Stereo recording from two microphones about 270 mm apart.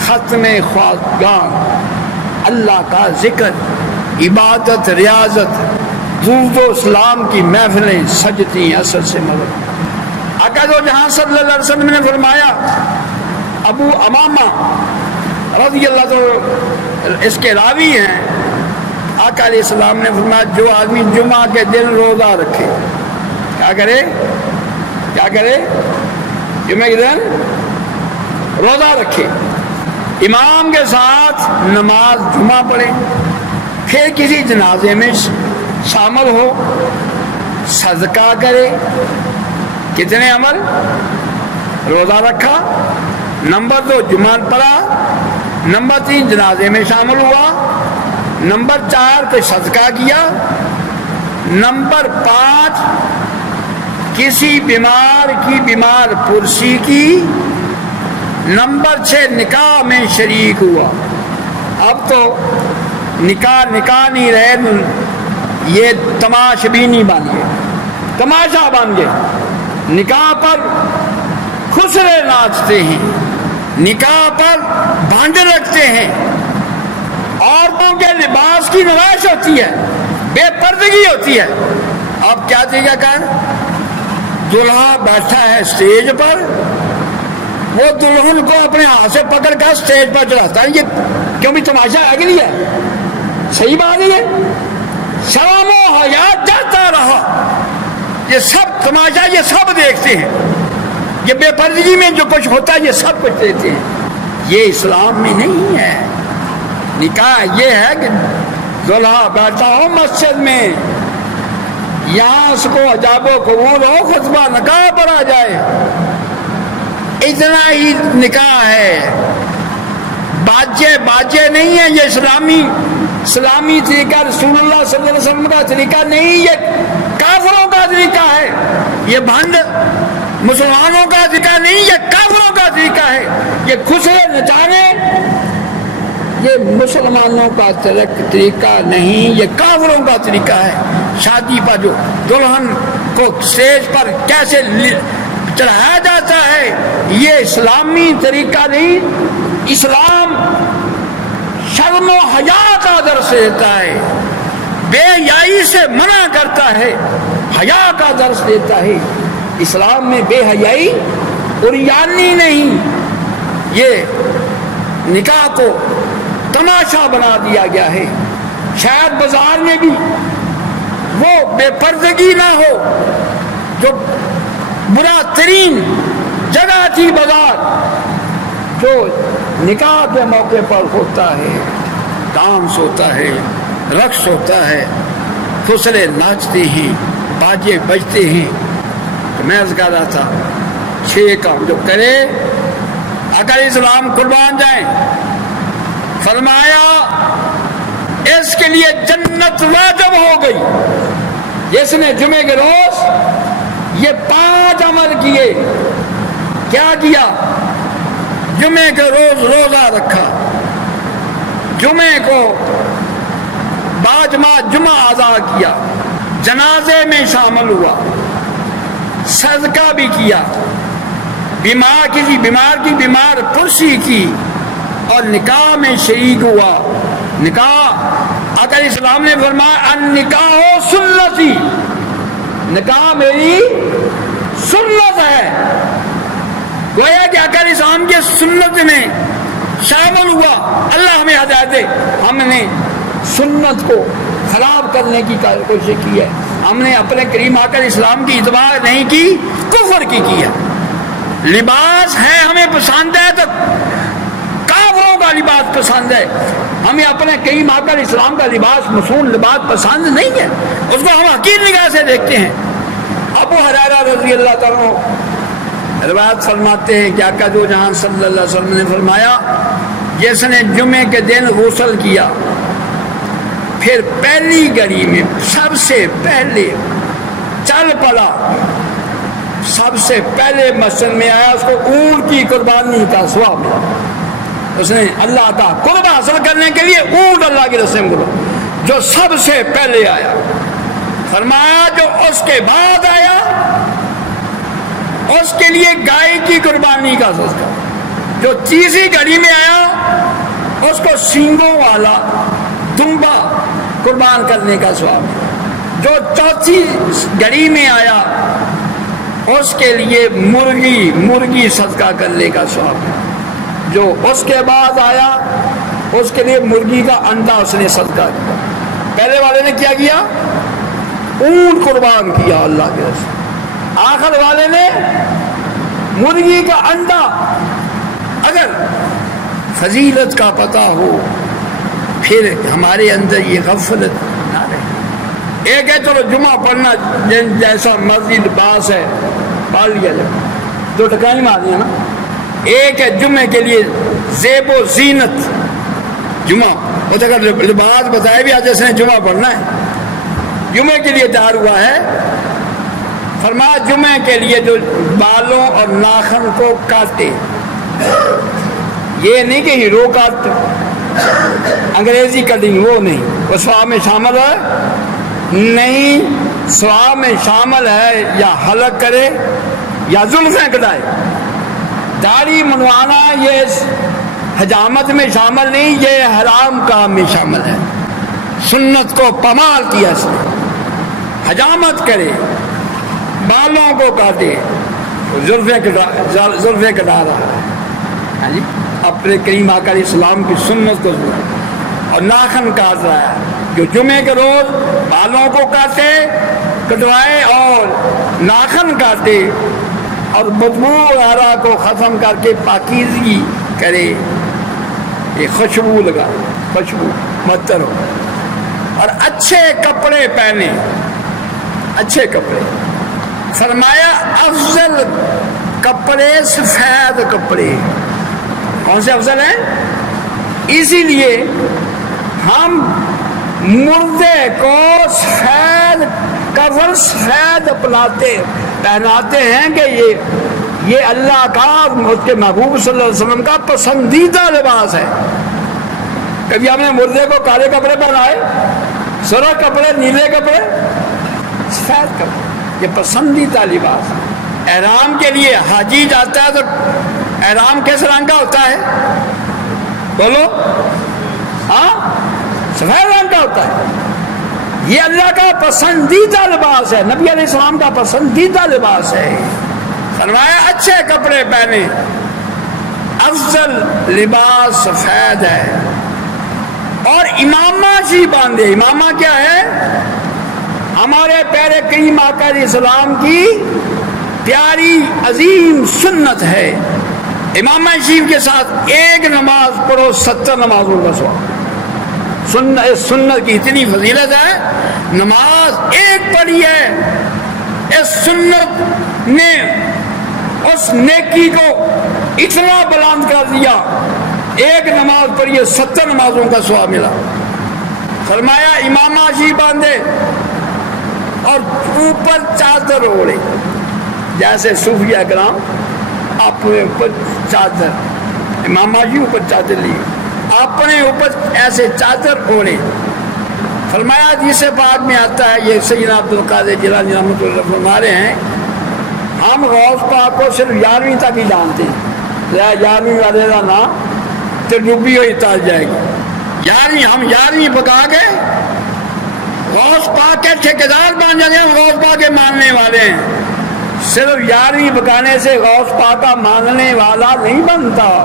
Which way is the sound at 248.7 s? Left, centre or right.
Left.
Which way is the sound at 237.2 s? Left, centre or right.
Left.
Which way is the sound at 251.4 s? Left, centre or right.
Left.